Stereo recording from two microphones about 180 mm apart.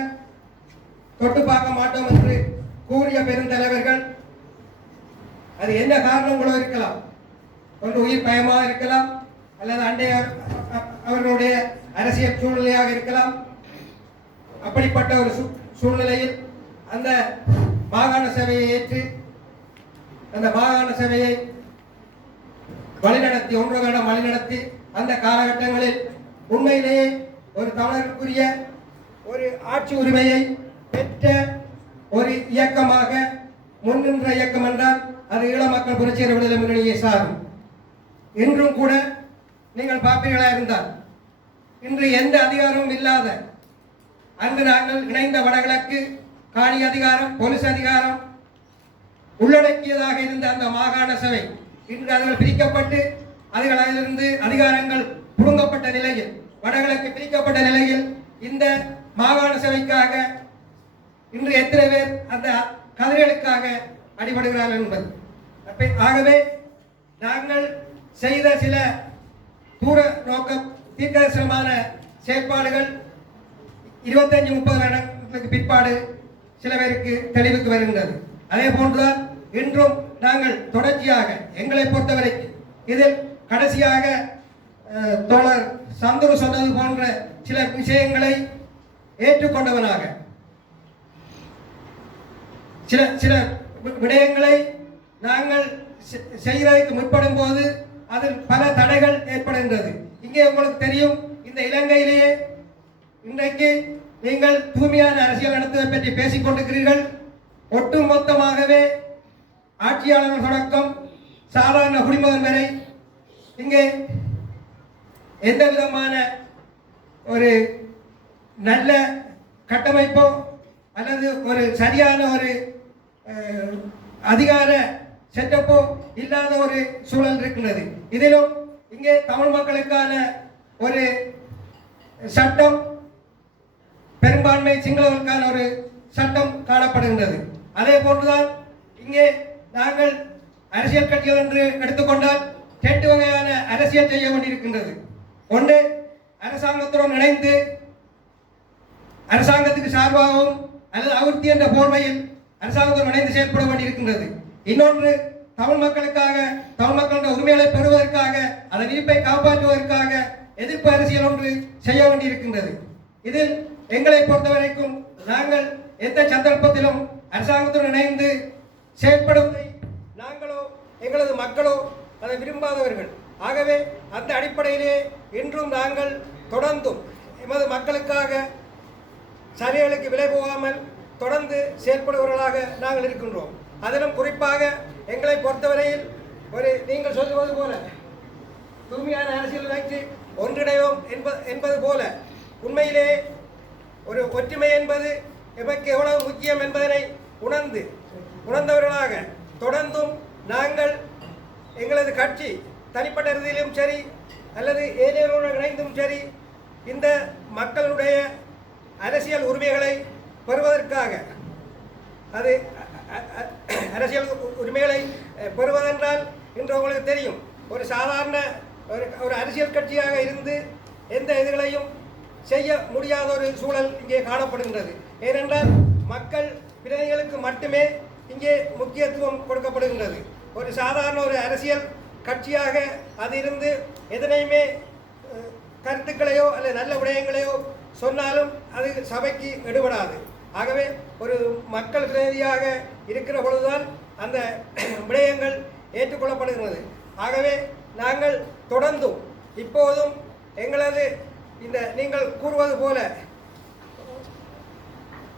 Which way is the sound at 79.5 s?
65° right (ahead or behind).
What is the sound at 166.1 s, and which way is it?
A man's voice, 65° right (ahead or behind).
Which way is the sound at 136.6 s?
65° right (ahead or behind).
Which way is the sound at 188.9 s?
Centre (ahead or behind).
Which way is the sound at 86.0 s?
65° right (ahead or behind).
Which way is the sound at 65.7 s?
65° right (ahead or behind).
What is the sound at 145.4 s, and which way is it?
A man's voice, 65° right (ahead or behind).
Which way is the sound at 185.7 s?
Centre (ahead or behind).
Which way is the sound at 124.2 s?
65° right (ahead or behind).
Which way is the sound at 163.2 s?
65° right (ahead or behind).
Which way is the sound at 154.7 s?
65° right (ahead or behind).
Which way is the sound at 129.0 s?
65° right (ahead or behind).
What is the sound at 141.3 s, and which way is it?
A man's voice, 65° right (ahead or behind).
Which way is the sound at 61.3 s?
65° right (ahead or behind).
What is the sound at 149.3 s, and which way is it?
A man's voice, 65° right (ahead or behind).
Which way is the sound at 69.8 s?
65° right (ahead or behind).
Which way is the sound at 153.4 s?
65° right (ahead or behind).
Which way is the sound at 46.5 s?
65° right (ahead or behind).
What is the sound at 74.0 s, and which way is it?
A man's voice, 65° right (ahead or behind).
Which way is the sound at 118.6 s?
65° right (ahead or behind).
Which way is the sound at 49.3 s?
65° right (ahead or behind).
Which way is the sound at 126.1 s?
70° right (ahead or behind).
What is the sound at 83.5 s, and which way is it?
A man's voice, 65° right (ahead or behind).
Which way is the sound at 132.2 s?
65° right (ahead or behind).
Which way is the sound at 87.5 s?
65° right (ahead or behind).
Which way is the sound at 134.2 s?
65° right (ahead or behind).